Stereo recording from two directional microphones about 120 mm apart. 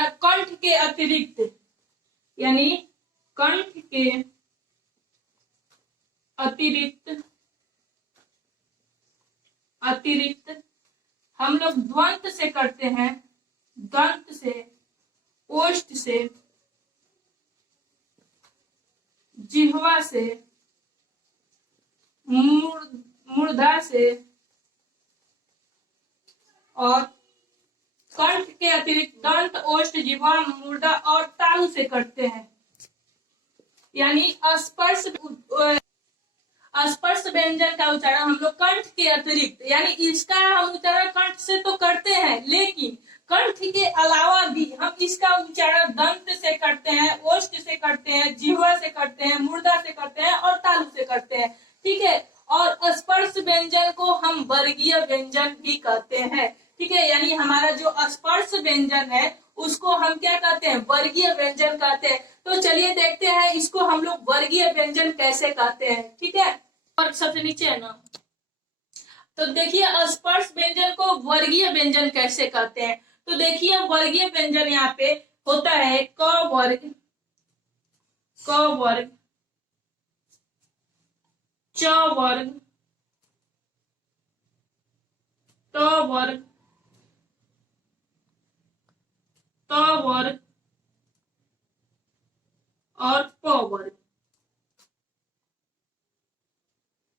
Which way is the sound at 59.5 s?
15° right (ahead or behind).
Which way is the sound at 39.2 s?
40° right (ahead or behind).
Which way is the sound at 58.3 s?
25° right (ahead or behind).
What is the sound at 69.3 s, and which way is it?
Speech, 20° right (ahead or behind).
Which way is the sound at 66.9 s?
35° right (ahead or behind).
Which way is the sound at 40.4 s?
25° right (ahead or behind).